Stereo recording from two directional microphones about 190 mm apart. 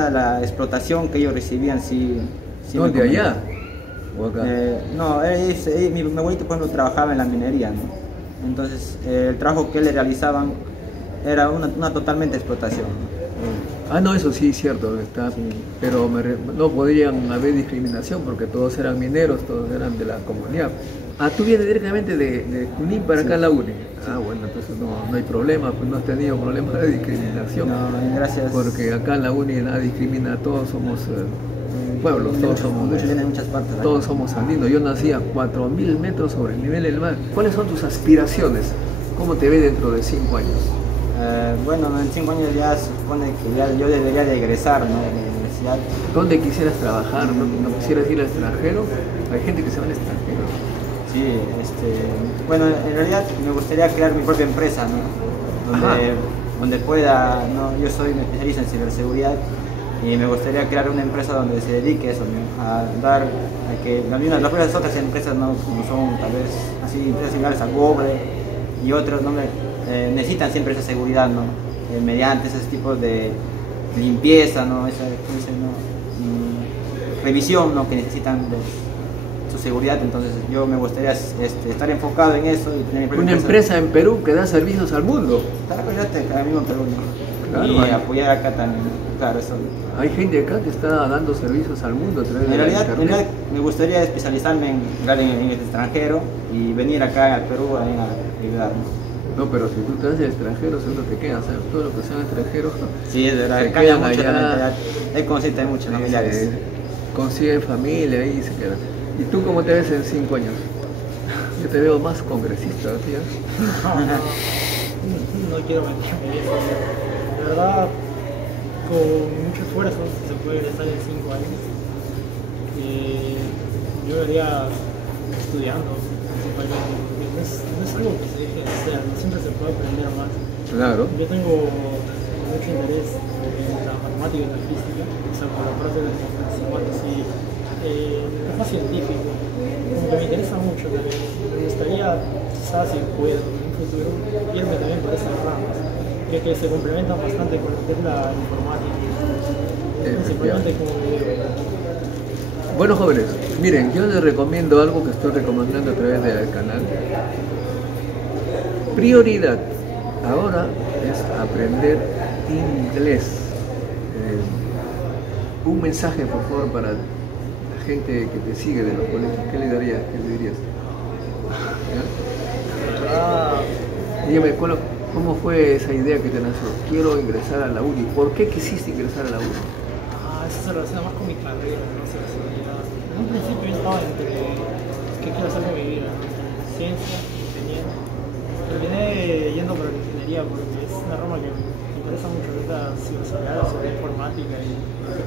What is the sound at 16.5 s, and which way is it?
Speech, 5° right (ahead or behind).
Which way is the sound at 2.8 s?
Centre (ahead or behind).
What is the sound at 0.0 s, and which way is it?
Speech, 20° left (ahead or behind).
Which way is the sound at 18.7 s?
5° right (ahead or behind).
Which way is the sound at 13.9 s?
5° right (ahead or behind).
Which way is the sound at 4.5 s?
20° left (ahead or behind).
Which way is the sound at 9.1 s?
20° left (ahead or behind).